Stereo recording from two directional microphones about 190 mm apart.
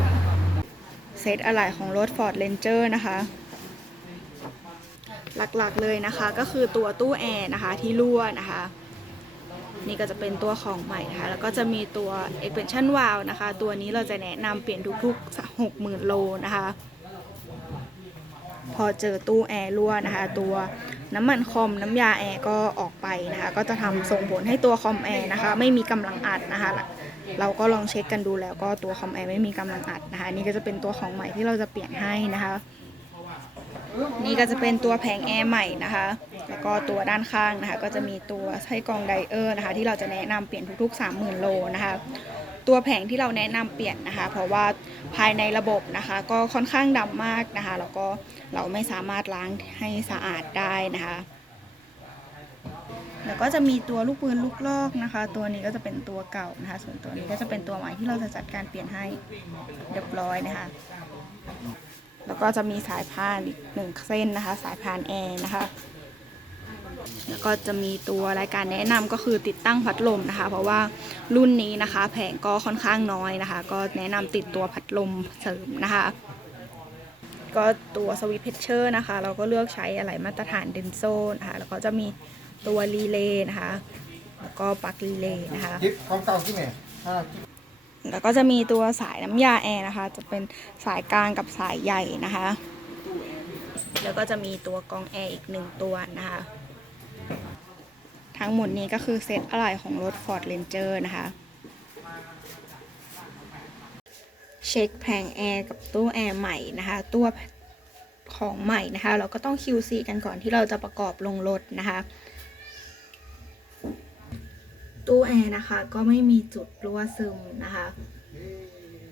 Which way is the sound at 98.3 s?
Centre (ahead or behind).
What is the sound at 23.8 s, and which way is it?
A woman's voice, centre (ahead or behind).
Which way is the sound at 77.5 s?
10° right (ahead or behind).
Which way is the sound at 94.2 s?
5° right (ahead or behind).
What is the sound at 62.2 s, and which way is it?
A woman's voice, 5° right (ahead or behind).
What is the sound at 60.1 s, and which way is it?
A woman's voice, 5° left (ahead or behind).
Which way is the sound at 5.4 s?
25° right (ahead or behind).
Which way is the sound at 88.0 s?
5° left (ahead or behind).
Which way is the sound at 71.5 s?
5° right (ahead or behind).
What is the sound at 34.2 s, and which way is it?
A woman's voice, centre (ahead or behind).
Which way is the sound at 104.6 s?
Centre (ahead or behind).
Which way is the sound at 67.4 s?
10° right (ahead or behind).